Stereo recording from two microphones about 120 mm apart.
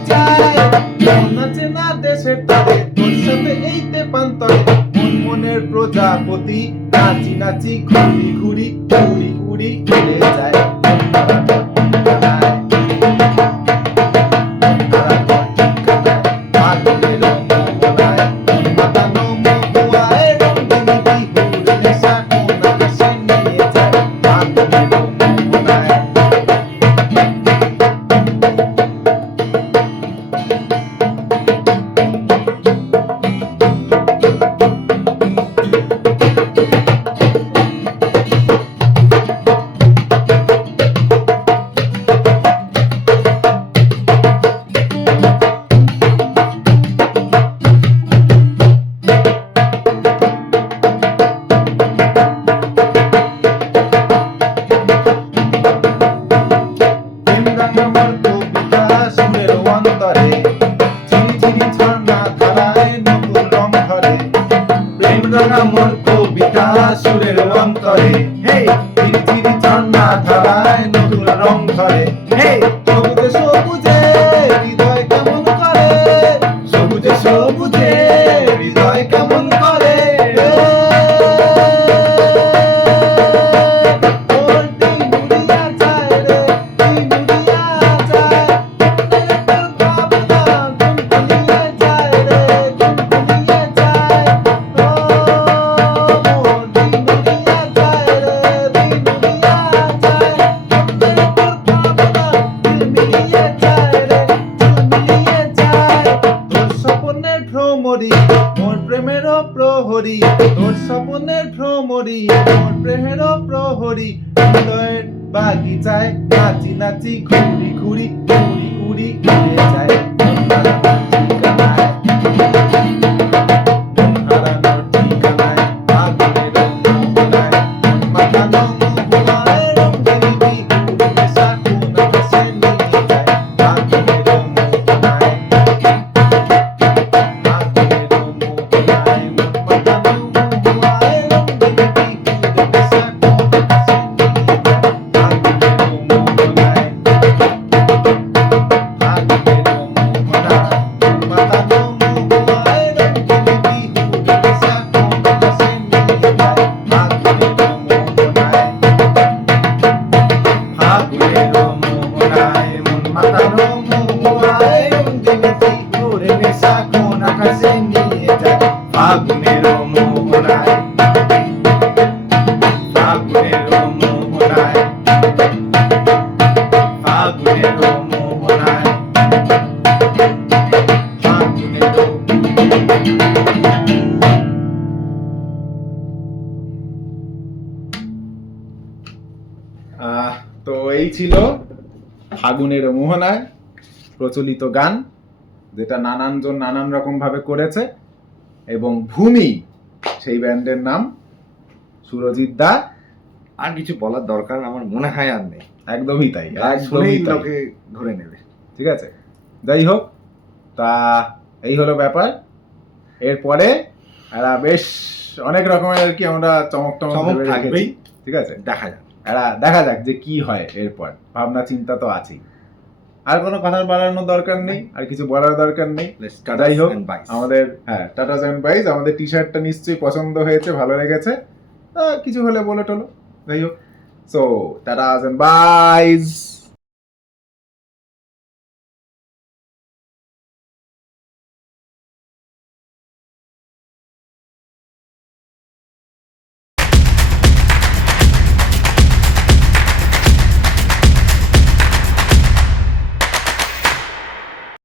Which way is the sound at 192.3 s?
55° left (ahead or behind).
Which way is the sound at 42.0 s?
30° right (ahead or behind).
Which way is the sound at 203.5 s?
15° right (ahead or behind).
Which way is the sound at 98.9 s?
30° right (ahead or behind).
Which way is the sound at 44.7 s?
25° right (ahead or behind).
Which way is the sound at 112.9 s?
30° left (ahead or behind).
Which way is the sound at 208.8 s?
30° left (ahead or behind).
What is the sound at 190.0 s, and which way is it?
Speech, 35° left (ahead or behind).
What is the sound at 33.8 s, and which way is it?
Music, 25° right (ahead or behind).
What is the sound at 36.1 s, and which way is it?
Music, 30° right (ahead or behind).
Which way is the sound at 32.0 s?
25° right (ahead or behind).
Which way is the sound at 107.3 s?
30° left (ahead or behind).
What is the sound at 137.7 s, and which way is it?
Music, 30° right (ahead or behind).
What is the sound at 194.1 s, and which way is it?
Speech, 30° left (ahead or behind).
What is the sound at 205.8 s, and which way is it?
Speech, 30° left (ahead or behind).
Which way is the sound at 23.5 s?
25° right (ahead or behind).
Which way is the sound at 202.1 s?
25° left (ahead or behind).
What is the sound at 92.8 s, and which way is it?
Music, 25° right (ahead or behind).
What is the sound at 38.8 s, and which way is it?
Music, 30° right (ahead or behind).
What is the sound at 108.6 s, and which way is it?
Music, 30° left (ahead or behind).